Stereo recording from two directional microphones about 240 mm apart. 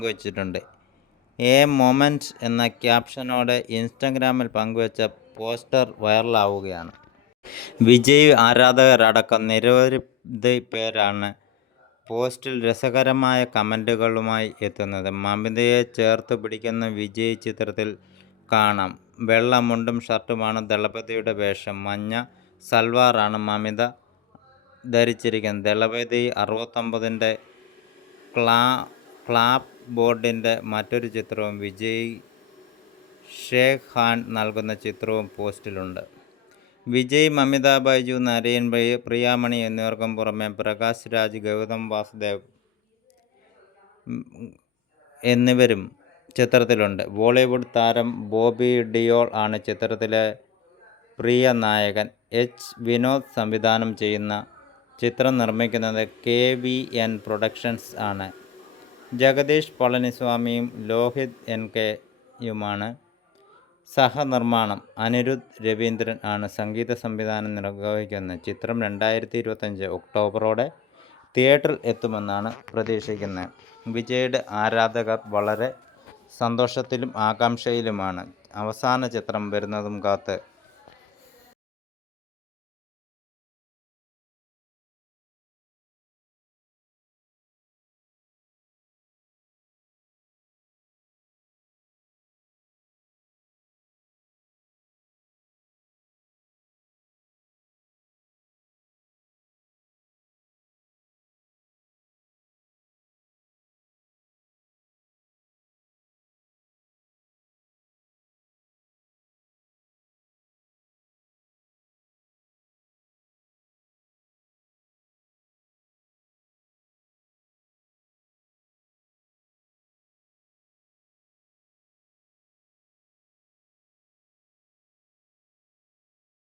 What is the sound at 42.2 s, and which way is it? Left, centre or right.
A man's voice, left.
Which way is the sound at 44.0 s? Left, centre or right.
Left.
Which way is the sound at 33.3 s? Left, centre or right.
Left.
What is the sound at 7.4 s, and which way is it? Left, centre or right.
Speech, left.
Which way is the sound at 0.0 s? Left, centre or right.
Left.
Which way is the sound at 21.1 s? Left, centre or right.
Left.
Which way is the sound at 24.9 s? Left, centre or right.
Left.